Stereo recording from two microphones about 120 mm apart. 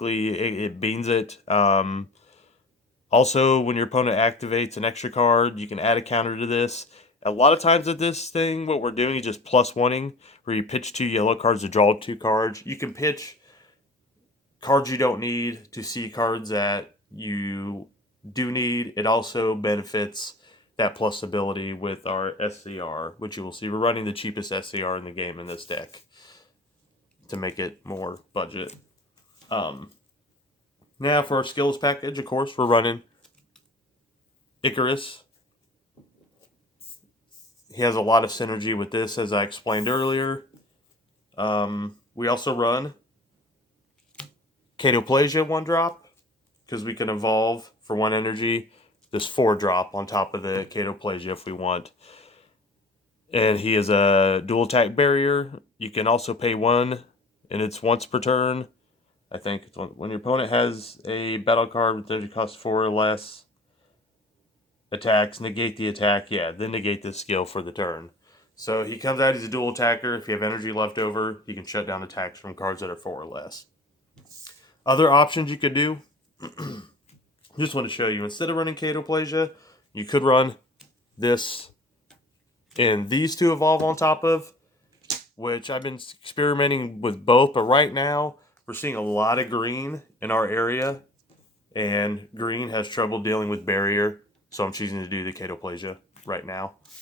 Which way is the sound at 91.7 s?
40° left (ahead or behind).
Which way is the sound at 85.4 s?
40° left (ahead or behind).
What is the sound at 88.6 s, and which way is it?
Speech, 20° left (ahead or behind).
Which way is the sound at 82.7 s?
45° left (ahead or behind).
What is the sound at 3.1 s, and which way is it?
Speech, 65° left (ahead or behind).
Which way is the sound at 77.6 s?
45° left (ahead or behind).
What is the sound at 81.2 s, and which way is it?
Speech, 40° left (ahead or behind).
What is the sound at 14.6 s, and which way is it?
Speech, 35° left (ahead or behind).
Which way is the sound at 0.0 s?
60° left (ahead or behind).